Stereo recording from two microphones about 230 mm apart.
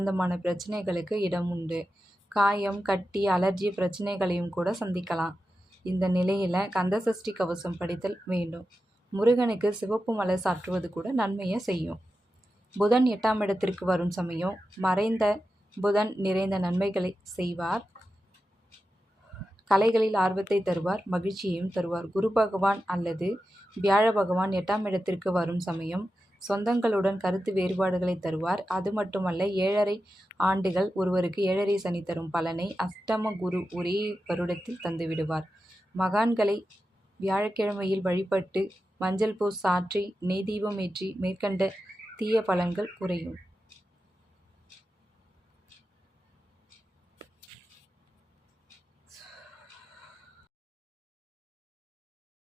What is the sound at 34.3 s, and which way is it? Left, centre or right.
Speech, centre.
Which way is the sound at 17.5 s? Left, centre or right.
Centre.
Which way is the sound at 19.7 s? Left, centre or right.
Centre.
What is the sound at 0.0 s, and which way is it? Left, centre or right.
Speech, centre.